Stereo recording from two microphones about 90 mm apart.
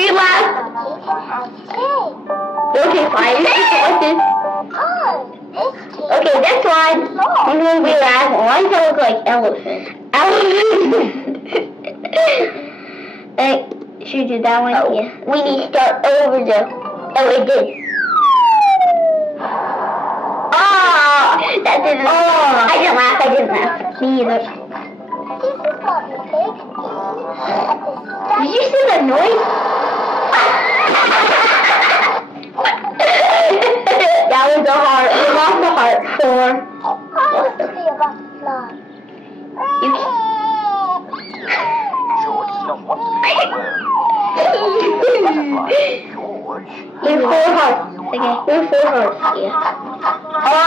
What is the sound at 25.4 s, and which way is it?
Music, 5° left (ahead or behind).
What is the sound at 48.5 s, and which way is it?
Speech, 10° right (ahead or behind).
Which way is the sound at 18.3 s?
15° left (ahead or behind).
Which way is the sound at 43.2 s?
10° right (ahead or behind).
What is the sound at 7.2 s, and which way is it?
A woman's voice, 10° left (ahead or behind).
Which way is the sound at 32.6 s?
5° left (ahead or behind).